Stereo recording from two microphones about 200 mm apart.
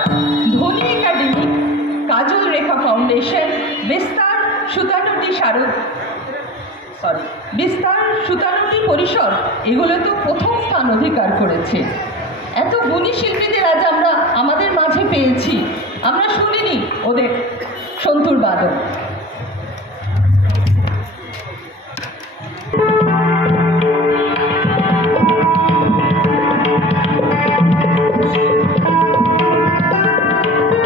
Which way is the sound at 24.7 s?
30° left (ahead or behind).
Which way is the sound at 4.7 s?
25° left (ahead or behind).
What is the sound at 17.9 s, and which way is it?
A woman's voice, 25° left (ahead or behind).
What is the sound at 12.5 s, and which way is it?
A man's voice, 25° left (ahead or behind).